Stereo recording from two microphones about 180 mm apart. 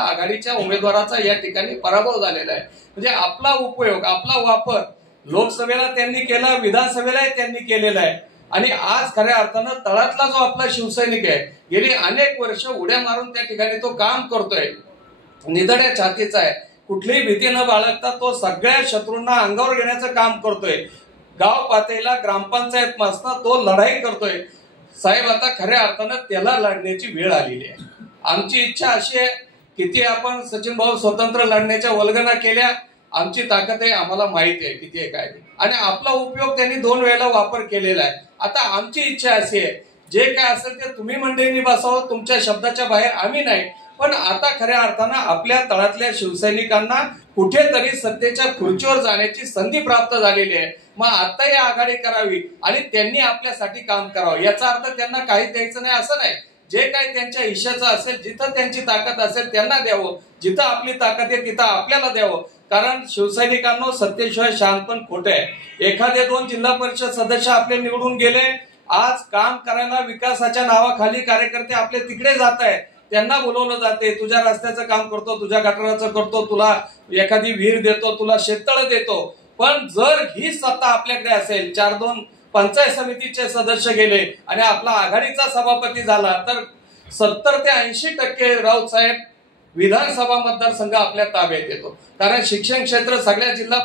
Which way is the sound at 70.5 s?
25° right (ahead or behind).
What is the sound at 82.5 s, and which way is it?
A man's voice, 25° right (ahead or behind).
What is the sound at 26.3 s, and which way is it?
A man's voice, 30° right (ahead or behind).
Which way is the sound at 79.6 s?
25° right (ahead or behind).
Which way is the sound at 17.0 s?
30° right (ahead or behind).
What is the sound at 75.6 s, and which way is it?
A man's voice, 25° right (ahead or behind).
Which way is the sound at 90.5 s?
30° right (ahead or behind).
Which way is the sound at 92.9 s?
20° right (ahead or behind).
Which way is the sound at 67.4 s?
25° right (ahead or behind).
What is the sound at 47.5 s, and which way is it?
A man's voice, 25° right (ahead or behind).